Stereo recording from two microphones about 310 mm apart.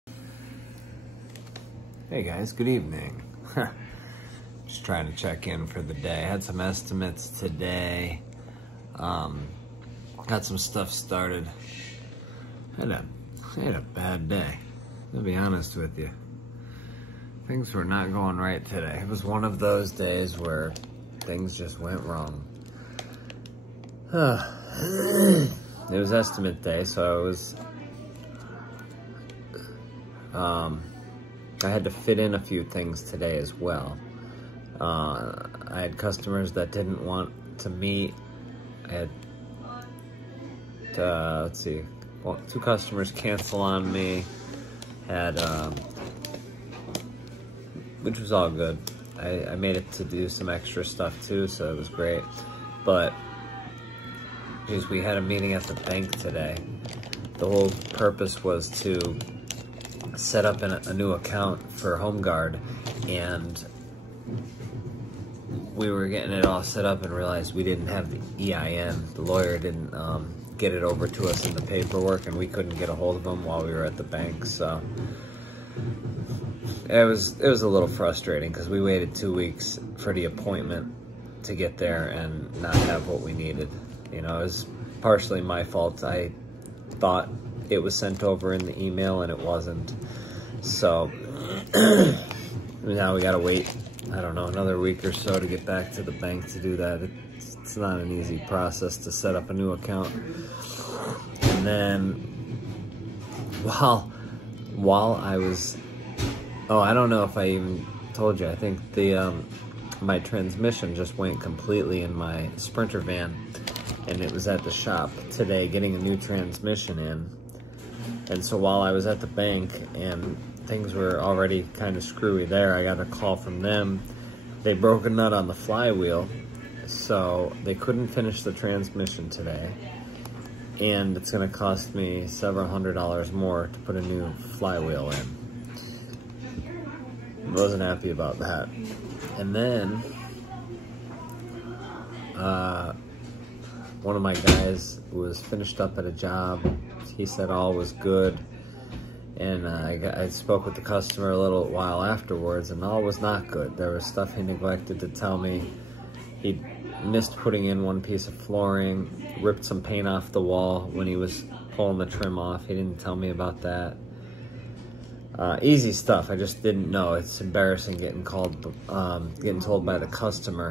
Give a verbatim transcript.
Hey guys, good evening. Just trying to check in for the day. I had some estimates today. Um, got some stuff started. Had a, had a bad day, to be honest with you. Things were not going right today. It was one of those days where things just went wrong. It was estimate day, so I was, um, I had to fit in a few things today as well. Uh, I had customers that didn't want to meet. I had, uh, let's see, well, two customers cancel on me. Had, um, which was all good. I, I made it to do some extra stuff too, so it was great. But, geez, we had a meeting at the bank today. The whole purpose was to set up an, a new account for HomeGuard, and we were getting it all set up and realized we didn't have the E I N. The lawyer didn't um, get it over to us in the paperwork, and we couldn't get a hold of him while we were at the bank, so it was it was a little frustrating because we waited two weeks for the appointment to get there and not have what we needed. You know, it was partially my fault. I thought it was sent over in the email and it wasn't. So now we gotta wait, I don't know, another week or so to get back to the bank to do that. It's, it's not an easy process to set up a new account. And then while, while I was, oh, I don't know if I even told you, I think the um, my transmission just went completely in my Sprinter van. And it was at the shop today getting a new transmission in. And so while I was at the bank and things were already kind of screwy there, I got a call from them. They broke a nut on the flywheel, so they couldn't finish the transmission today. And it's gonna cost me several hundred dollars more to put a new flywheel in. Wasn't happy about that. And then, uh, one of my guys was finished up at a job. He said all was good. And uh, I, got, I spoke with the customer a little while afterwards, and all was not good. There was stuff he neglected to tell me. He missed putting in one piece of flooring, ripped some paint off the wall when he was pulling the trim off. He didn't tell me about that. Uh, easy stuff, I just didn't know. It's embarrassing getting called, um, getting told by the customer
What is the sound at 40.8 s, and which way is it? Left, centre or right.
Speech, centre.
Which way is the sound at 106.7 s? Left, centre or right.
Centre.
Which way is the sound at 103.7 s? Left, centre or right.
Centre.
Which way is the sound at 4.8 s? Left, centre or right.
Centre.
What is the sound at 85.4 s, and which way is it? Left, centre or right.
Speech, centre.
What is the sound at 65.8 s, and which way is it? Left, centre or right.
Speech, centre.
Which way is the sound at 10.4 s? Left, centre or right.
Centre.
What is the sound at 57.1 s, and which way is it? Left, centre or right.
Crumpling, right.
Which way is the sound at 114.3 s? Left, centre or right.
Centre.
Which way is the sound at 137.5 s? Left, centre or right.
Centre.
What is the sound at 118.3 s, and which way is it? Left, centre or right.
Speech, centre.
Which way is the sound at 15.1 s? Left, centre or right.
Left.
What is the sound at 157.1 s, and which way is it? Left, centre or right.
Speech, centre.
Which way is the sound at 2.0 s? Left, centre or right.
Centre.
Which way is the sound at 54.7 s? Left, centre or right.
Centre.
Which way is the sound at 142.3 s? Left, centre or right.
Centre.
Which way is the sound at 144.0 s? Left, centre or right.
Centre.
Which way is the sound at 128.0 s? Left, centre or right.
Centre.